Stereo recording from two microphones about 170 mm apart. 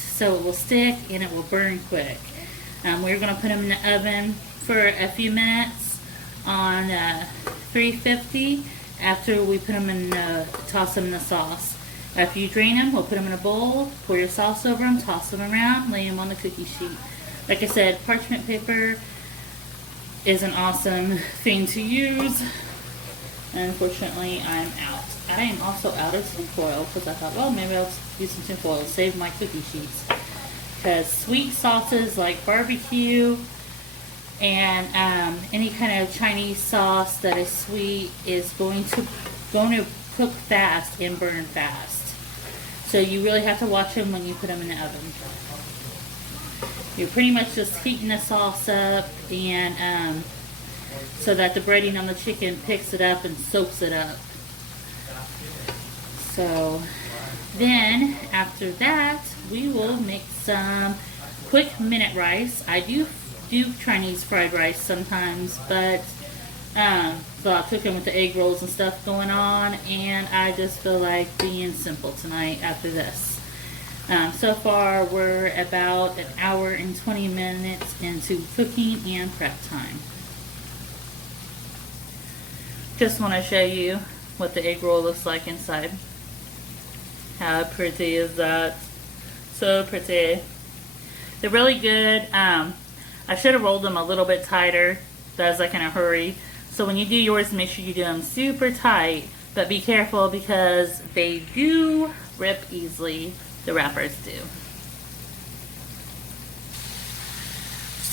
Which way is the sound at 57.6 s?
55° right (ahead or behind).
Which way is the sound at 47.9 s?
50° right (ahead or behind).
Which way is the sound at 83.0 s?
5° right (ahead or behind).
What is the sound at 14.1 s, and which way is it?
Speech, 65° right (ahead or behind).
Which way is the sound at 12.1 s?
65° right (ahead or behind).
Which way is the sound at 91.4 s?
10° right (ahead or behind).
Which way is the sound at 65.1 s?
55° right (ahead or behind).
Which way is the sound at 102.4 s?
10° right (ahead or behind).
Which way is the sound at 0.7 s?
60° right (ahead or behind).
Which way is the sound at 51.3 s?
50° right (ahead or behind).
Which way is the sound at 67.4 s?
55° right (ahead or behind).